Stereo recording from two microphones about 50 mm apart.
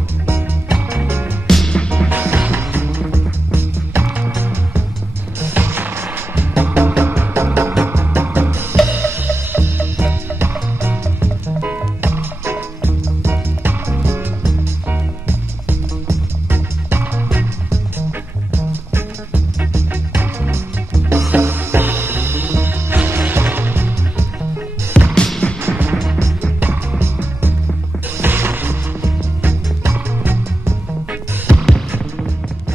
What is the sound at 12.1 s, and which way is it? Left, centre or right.
Music, right.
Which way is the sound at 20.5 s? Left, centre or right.
Right.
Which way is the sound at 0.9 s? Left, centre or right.
Right.